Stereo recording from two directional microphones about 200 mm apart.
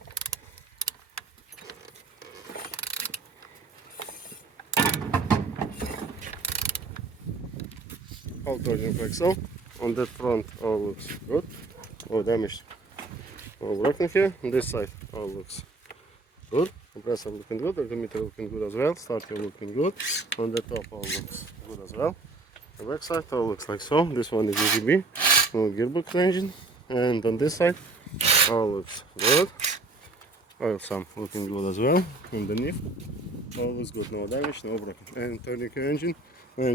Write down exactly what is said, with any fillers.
I'll turn it like so. On that front all looks good, no damage, no broken here. On this side all looks good. Compressor looking good, altimeter looking good as well, starter looking good. On the top all looks good as well. The back side all looks like so. This one is E G B, no gearbox engine. And on this side all looks good. Oil sump looking good as well. Underneath all looks good, no damage, no broken. And turning engine.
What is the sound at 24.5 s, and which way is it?
Filing, centre (ahead or behind).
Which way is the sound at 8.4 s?
15° left (ahead or behind).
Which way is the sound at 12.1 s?
20° left (ahead or behind).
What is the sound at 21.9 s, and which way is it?
Speech, 15° left (ahead or behind).